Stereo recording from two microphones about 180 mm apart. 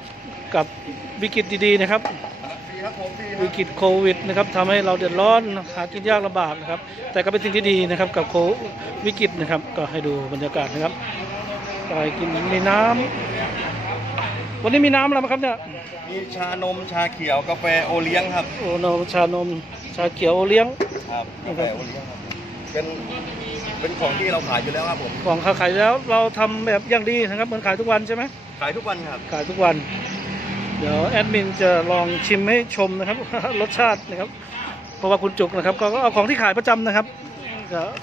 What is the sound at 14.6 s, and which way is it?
Speech, 5° left (ahead or behind).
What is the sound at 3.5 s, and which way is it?
Speech, 5° right (ahead or behind).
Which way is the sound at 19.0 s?
Centre (ahead or behind).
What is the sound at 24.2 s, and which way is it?
Speech, 15° left (ahead or behind).